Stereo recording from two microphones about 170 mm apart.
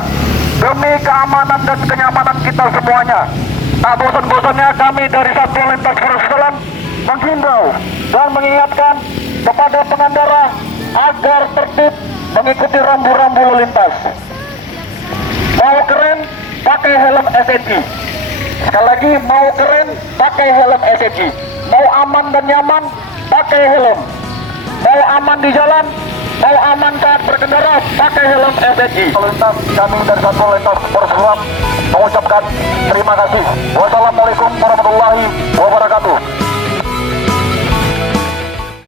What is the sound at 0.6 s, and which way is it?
Speech, 5° right (ahead or behind).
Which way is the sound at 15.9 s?
45° left (ahead or behind).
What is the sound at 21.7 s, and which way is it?
A man's voice, 50° left (ahead or behind).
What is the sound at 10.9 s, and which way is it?
A man's voice, 35° left (ahead or behind).